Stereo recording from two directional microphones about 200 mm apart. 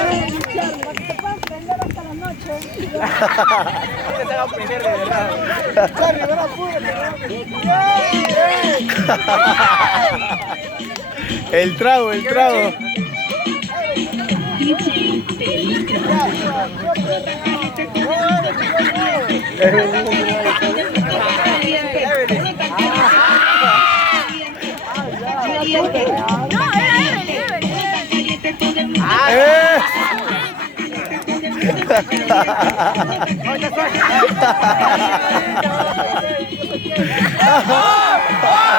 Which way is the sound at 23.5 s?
30° right (ahead or behind).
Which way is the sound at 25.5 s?
45° right (ahead or behind).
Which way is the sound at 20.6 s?
55° right (ahead or behind).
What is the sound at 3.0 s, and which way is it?
Speech, centre (ahead or behind).